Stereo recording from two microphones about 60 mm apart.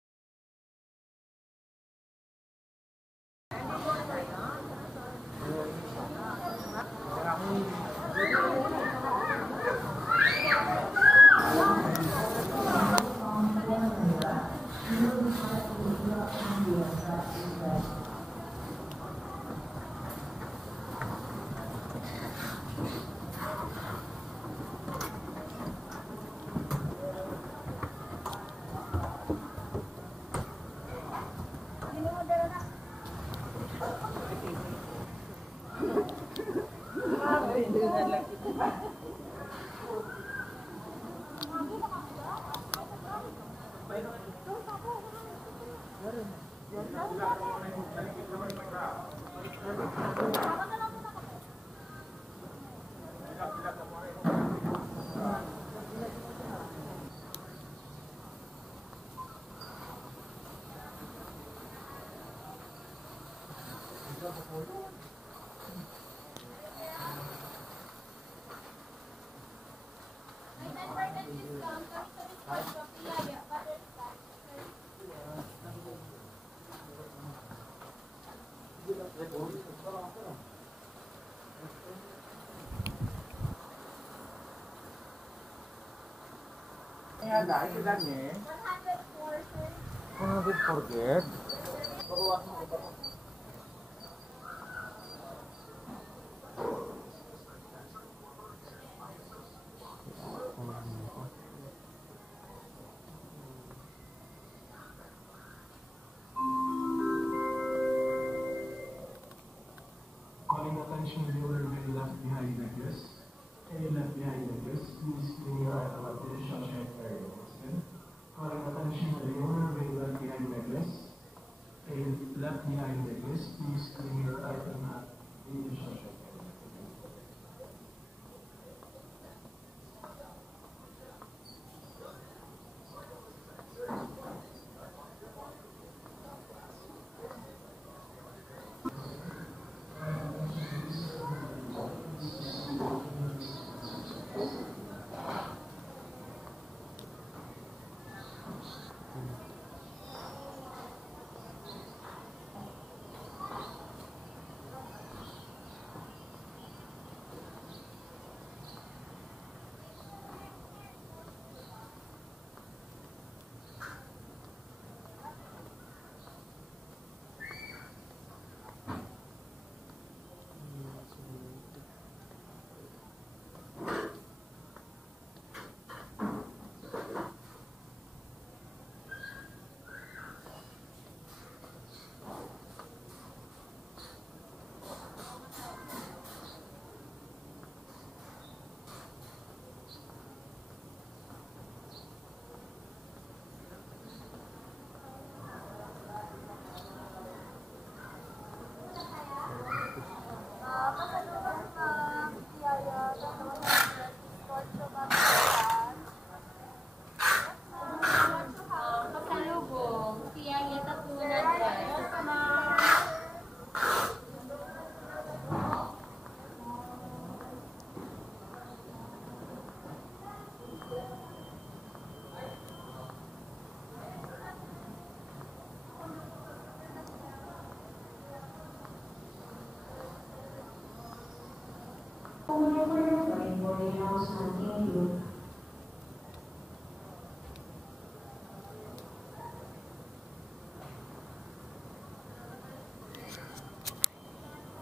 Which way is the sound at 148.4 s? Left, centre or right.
Centre.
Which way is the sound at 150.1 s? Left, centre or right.
Centre.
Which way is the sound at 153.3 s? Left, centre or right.
Centre.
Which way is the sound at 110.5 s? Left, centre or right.
Centre.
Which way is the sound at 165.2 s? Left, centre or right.
Centre.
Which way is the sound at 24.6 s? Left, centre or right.
Centre.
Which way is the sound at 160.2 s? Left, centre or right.
Centre.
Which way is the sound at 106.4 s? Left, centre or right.
Centre.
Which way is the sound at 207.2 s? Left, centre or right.
Centre.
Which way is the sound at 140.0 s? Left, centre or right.
Centre.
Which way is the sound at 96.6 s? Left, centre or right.
Centre.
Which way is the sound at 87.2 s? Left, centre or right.
Centre.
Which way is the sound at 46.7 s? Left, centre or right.
Centre.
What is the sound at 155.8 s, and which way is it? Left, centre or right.
Vehicle, centre.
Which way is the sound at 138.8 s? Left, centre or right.
Centre.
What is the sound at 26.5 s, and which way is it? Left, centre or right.
Train, centre.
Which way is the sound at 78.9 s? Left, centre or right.
Centre.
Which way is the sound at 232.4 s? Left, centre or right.
Centre.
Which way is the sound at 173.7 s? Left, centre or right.
Centre.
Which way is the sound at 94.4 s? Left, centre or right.
Centre.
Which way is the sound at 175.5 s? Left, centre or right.
Centre.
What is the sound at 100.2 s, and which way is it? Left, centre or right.
Music, centre.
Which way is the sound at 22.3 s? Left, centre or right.
Centre.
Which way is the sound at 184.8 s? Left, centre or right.
Centre.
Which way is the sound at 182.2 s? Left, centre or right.
Centre.